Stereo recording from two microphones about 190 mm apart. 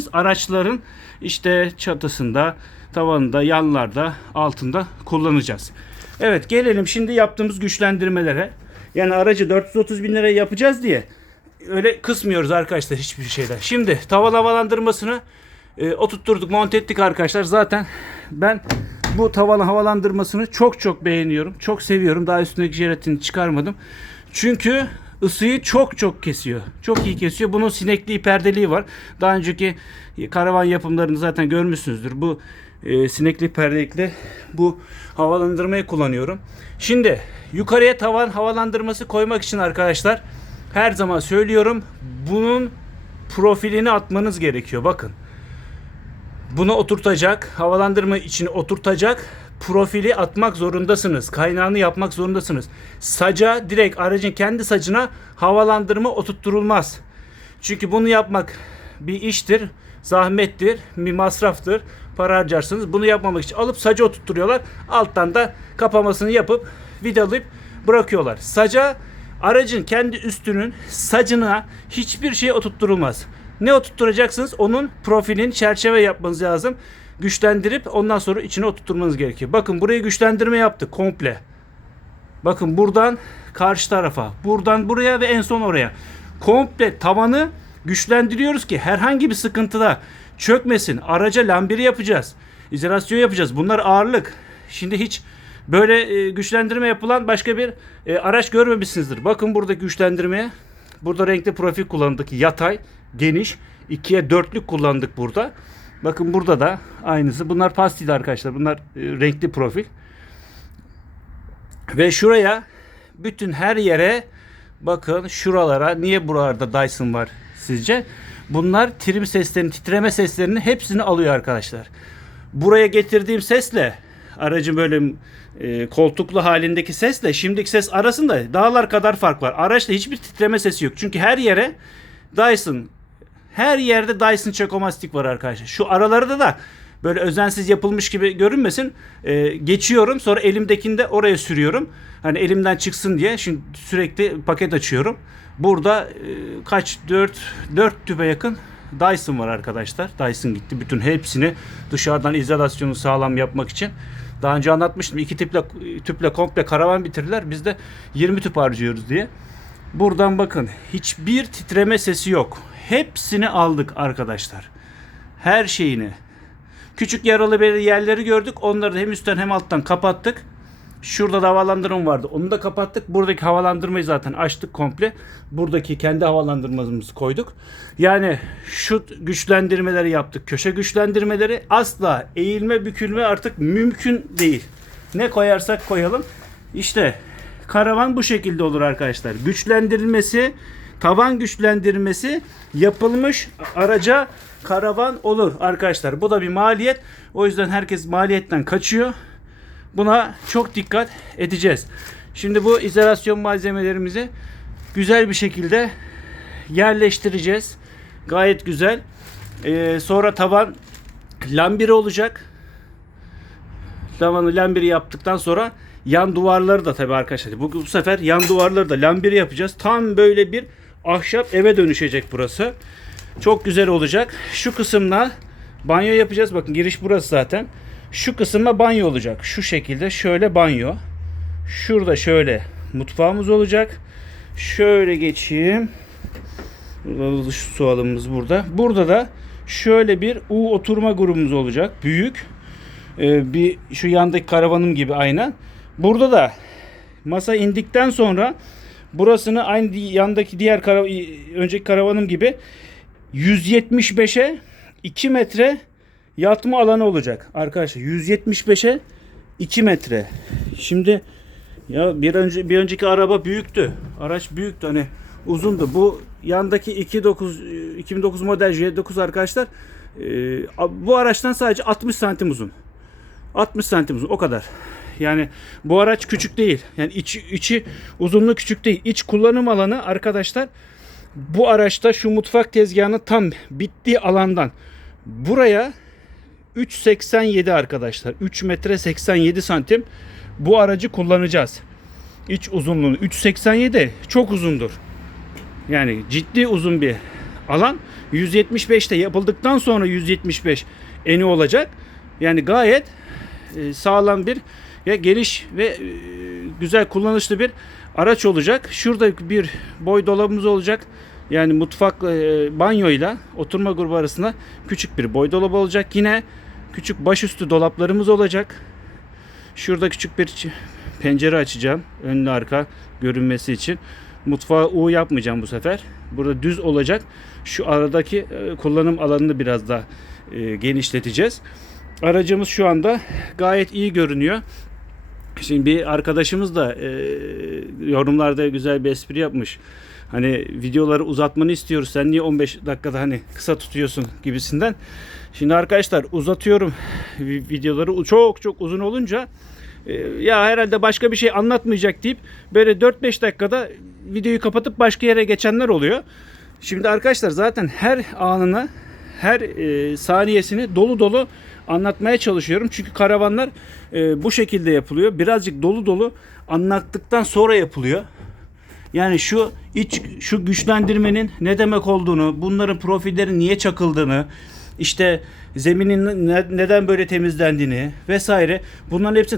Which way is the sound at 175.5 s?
30° right (ahead or behind).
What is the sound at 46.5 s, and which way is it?
Speech, centre (ahead or behind).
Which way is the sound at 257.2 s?
20° right (ahead or behind).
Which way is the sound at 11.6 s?
10° right (ahead or behind).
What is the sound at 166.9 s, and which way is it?
Speech, centre (ahead or behind).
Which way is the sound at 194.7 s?
15° right (ahead or behind).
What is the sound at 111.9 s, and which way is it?
Speech, 5° left (ahead or behind).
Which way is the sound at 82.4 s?
5° left (ahead or behind).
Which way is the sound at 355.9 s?
5° left (ahead or behind).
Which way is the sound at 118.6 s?
5° left (ahead or behind).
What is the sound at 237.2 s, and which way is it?
Speech, centre (ahead or behind).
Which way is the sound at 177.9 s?
10° right (ahead or behind).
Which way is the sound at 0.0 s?
10° left (ahead or behind).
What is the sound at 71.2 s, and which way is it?
Speech, 5° right (ahead or behind).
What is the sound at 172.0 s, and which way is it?
Speech, 15° right (ahead or behind).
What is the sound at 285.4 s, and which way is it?
Speech, centre (ahead or behind).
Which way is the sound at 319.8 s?
Centre (ahead or behind).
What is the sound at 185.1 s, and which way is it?
Speech, 5° left (ahead or behind).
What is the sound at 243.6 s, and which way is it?
Speech, 5° left (ahead or behind).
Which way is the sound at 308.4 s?
Centre (ahead or behind).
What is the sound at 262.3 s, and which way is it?
Speech, 15° right (ahead or behind).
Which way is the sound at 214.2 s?
5° left (ahead or behind).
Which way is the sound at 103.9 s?
5° left (ahead or behind).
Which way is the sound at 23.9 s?
Centre (ahead or behind).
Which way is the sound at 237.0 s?
5° right (ahead or behind).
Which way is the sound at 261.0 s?
35° right (ahead or behind).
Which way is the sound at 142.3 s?
Centre (ahead or behind).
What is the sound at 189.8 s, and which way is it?
Speech, 10° left (ahead or behind).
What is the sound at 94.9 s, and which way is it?
Speech, centre (ahead or behind).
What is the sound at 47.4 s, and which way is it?
Speech, centre (ahead or behind).